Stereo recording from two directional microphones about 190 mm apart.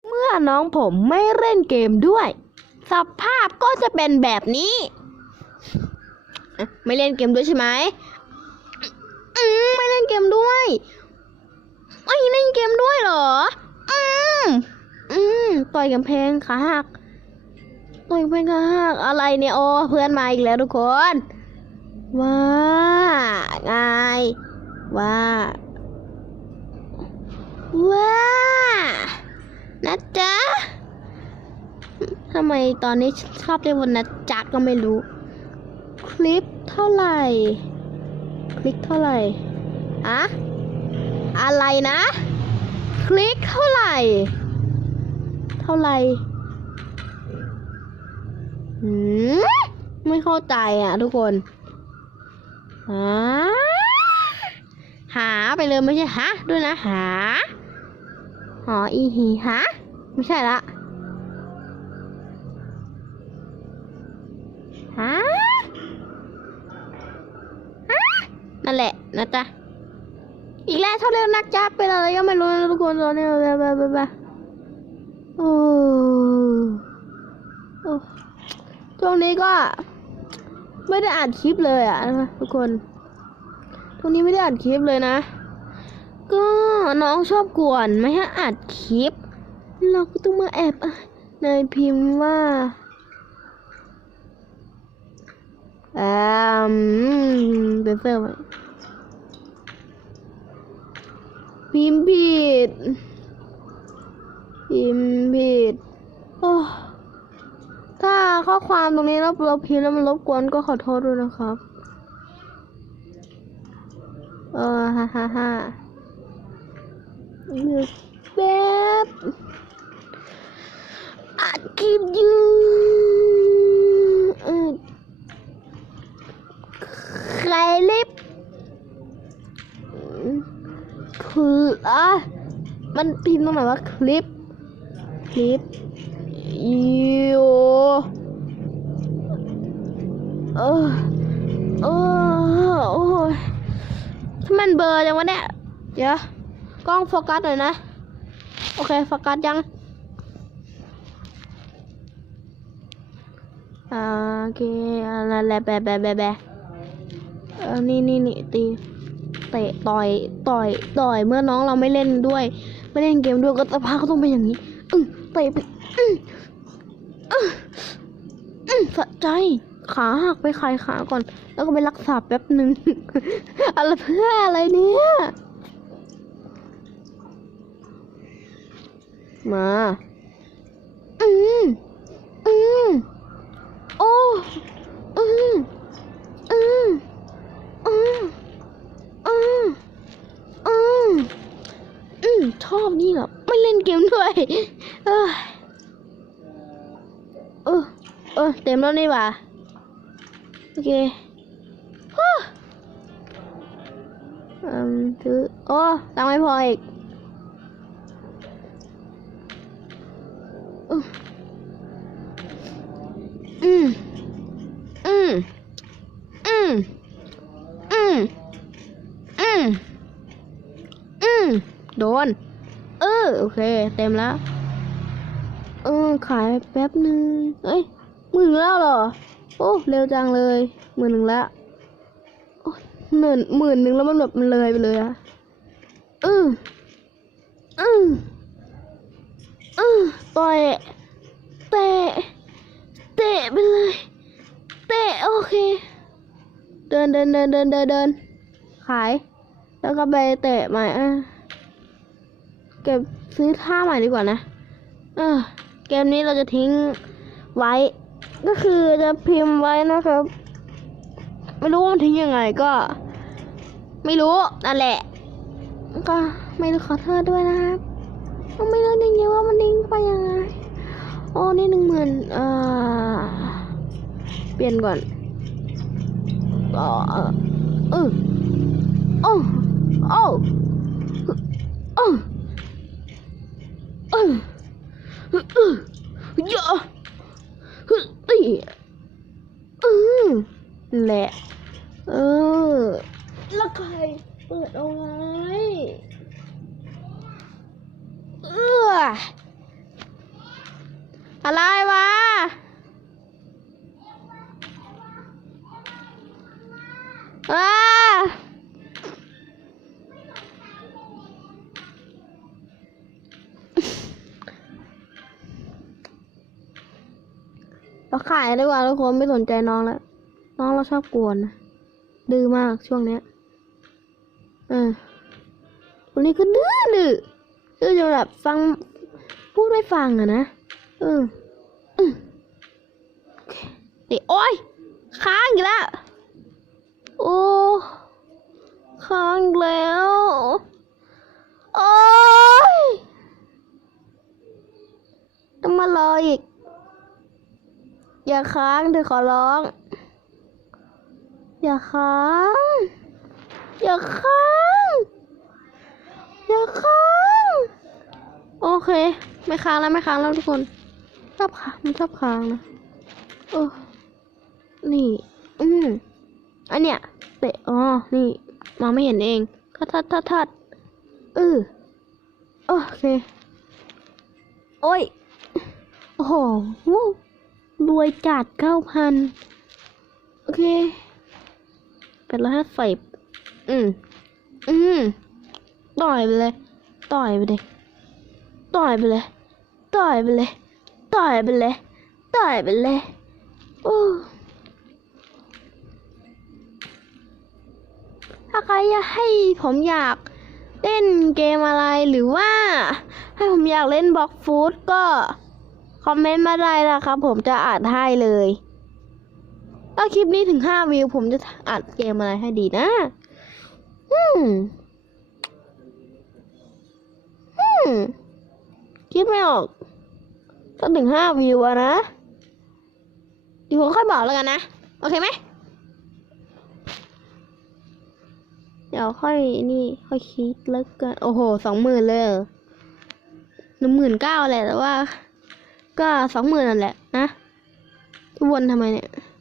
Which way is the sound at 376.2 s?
10° left (ahead or behind).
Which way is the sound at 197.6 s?
15° left (ahead or behind).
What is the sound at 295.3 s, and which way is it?
Cat, 40° left (ahead or behind).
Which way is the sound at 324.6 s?
15° left (ahead or behind).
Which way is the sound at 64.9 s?
20° left (ahead or behind).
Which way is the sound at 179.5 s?
15° left (ahead or behind).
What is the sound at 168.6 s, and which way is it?
A woman's voice, 10° left (ahead or behind).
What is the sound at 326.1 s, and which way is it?
A child's voice, 20° left (ahead or behind).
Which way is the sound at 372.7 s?
10° left (ahead or behind).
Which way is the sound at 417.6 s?
15° left (ahead or behind).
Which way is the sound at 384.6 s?
5° left (ahead or behind).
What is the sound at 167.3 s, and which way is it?
Gasp, 5° left (ahead or behind).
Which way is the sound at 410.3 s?
25° right (ahead or behind).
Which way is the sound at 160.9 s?
10° left (ahead or behind).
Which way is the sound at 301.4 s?
10° left (ahead or behind).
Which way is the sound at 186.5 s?
15° left (ahead or behind).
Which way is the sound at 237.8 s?
15° left (ahead or behind).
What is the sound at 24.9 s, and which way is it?
A woman's voice, 20° left (ahead or behind).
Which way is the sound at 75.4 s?
20° left (ahead or behind).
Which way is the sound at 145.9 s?
10° left (ahead or behind).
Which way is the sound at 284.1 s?
20° left (ahead or behind).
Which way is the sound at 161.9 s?
Centre (ahead or behind).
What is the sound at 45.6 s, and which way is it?
A woman's voice, 20° left (ahead or behind).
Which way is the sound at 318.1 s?
15° left (ahead or behind).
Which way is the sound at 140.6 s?
20° left (ahead or behind).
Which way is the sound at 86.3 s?
5° left (ahead or behind).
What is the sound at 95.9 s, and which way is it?
A child's voice, 15° left (ahead or behind).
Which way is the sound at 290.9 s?
15° left (ahead or behind).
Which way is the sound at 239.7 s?
10° left (ahead or behind).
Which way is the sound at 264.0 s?
10° left (ahead or behind).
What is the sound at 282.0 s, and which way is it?
Gasp, 15° left (ahead or behind).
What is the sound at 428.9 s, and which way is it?
A woman's voice, 20° left (ahead or behind).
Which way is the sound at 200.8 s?
5° left (ahead or behind).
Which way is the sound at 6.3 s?
Centre (ahead or behind).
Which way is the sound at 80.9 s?
20° left (ahead or behind).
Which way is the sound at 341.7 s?
30° right (ahead or behind).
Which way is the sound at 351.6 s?
20° right (ahead or behind).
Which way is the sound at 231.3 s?
20° left (ahead or behind).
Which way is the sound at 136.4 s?
25° left (ahead or behind).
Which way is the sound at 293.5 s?
40° left (ahead or behind).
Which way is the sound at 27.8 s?
15° left (ahead or behind).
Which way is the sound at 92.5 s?
15° left (ahead or behind).